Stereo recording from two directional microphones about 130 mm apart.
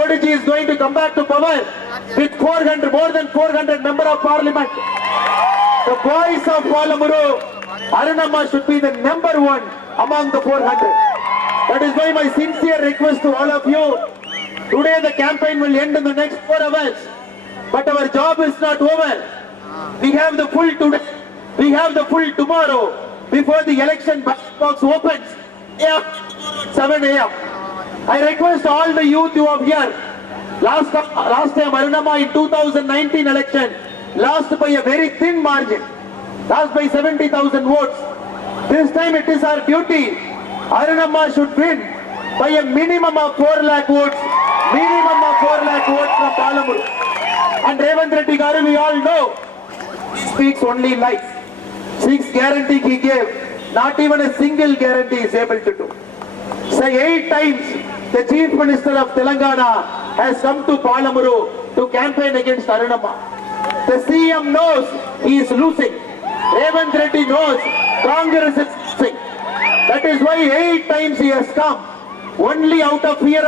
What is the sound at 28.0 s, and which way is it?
A man's voice, 15° left (ahead or behind).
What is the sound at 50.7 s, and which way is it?
A man's voice, 15° left (ahead or behind).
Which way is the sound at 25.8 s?
10° left (ahead or behind).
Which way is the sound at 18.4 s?
15° left (ahead or behind).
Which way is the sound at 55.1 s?
20° left (ahead or behind).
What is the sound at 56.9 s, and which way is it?
A man's voice, 15° left (ahead or behind).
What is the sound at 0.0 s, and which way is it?
A man's voice, 10° left (ahead or behind).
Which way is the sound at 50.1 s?
15° left (ahead or behind).